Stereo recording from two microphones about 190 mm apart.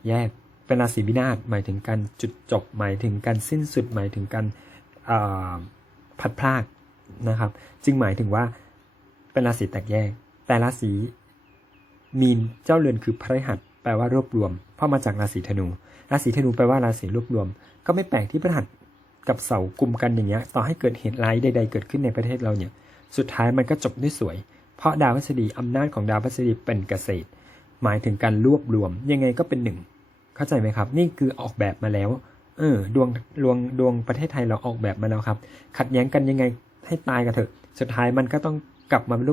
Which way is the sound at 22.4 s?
Centre (ahead or behind).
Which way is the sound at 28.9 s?
10° right (ahead or behind).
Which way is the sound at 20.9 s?
Centre (ahead or behind).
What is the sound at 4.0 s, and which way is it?
Speech, 10° right (ahead or behind).